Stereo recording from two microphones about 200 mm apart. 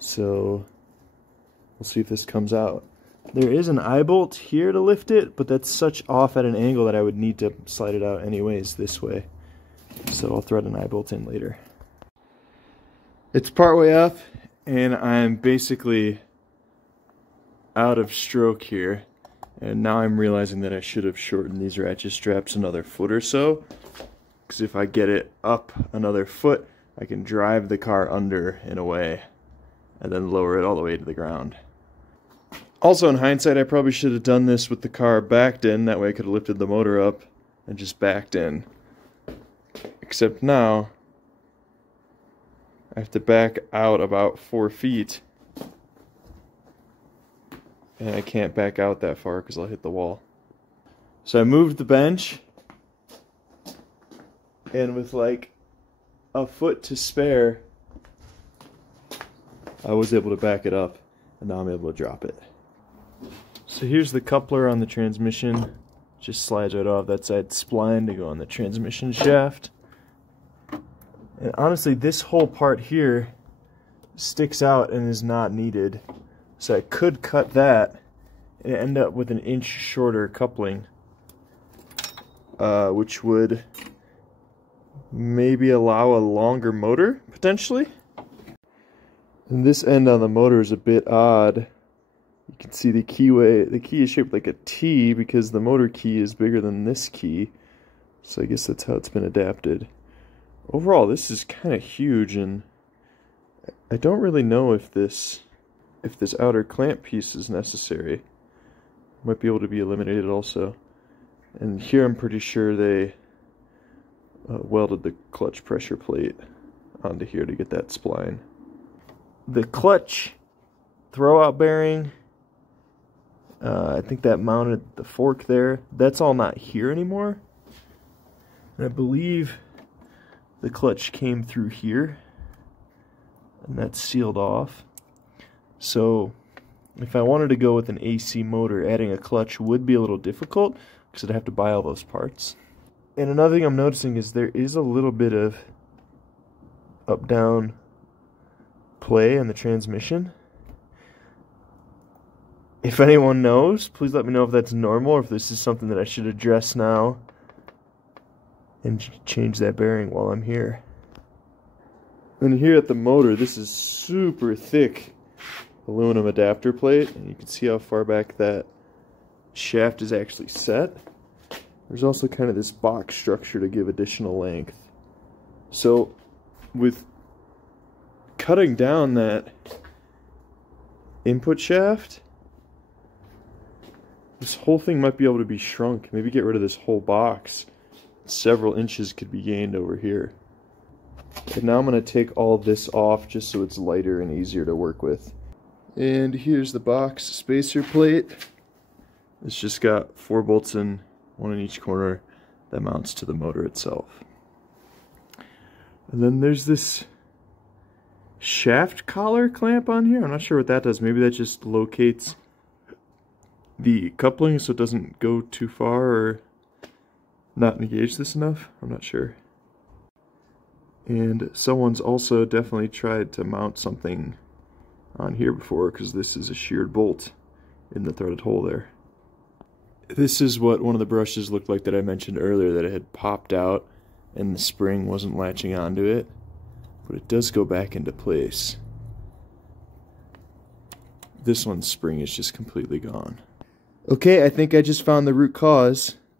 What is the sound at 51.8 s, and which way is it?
Speech, 25° left (ahead or behind).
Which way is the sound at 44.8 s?
Centre (ahead or behind).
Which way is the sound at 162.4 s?
10° left (ahead or behind).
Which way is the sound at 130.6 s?
5° left (ahead or behind).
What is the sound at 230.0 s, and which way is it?
Speech, centre (ahead or behind).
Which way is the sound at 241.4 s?
Centre (ahead or behind).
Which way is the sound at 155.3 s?
5° right (ahead or behind).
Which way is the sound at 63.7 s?
10° left (ahead or behind).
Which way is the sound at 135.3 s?
Centre (ahead or behind).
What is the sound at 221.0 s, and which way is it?
Speech, 5° left (ahead or behind).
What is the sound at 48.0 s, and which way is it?
Speech, 5° right (ahead or behind).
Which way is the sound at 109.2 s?
5° left (ahead or behind).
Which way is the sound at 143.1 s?
5° left (ahead or behind).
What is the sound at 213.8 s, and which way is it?
Speech, 5° left (ahead or behind).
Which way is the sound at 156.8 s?
5° left (ahead or behind).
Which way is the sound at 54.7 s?
Centre (ahead or behind).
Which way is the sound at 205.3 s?
5° left (ahead or behind).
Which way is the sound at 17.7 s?
5° left (ahead or behind).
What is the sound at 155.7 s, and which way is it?
Speech, 5° left (ahead or behind).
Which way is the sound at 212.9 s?
5° left (ahead or behind).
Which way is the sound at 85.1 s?
Centre (ahead or behind).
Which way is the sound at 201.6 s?
Centre (ahead or behind).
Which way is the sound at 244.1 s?
10° left (ahead or behind).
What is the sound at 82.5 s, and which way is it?
Speech, centre (ahead or behind).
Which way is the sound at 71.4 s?
10° left (ahead or behind).